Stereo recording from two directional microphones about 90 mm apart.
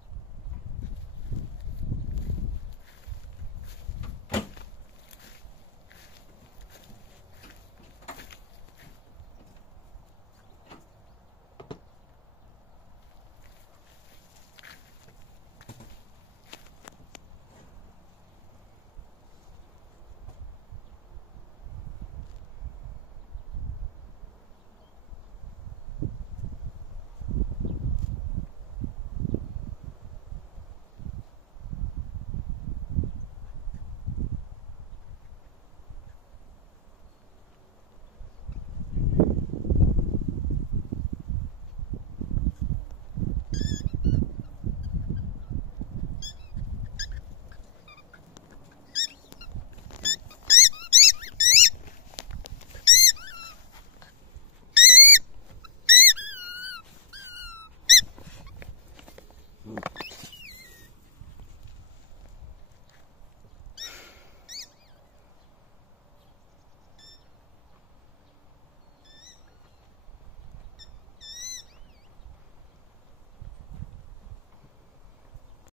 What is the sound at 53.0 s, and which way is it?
Cat, 55° left (ahead or behind).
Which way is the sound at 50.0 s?
15° left (ahead or behind).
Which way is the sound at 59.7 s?
20° right (ahead or behind).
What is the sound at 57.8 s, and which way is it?
Dog, centre (ahead or behind).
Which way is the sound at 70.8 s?
Centre (ahead or behind).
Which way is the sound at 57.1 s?
35° right (ahead or behind).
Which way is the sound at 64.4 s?
Centre (ahead or behind).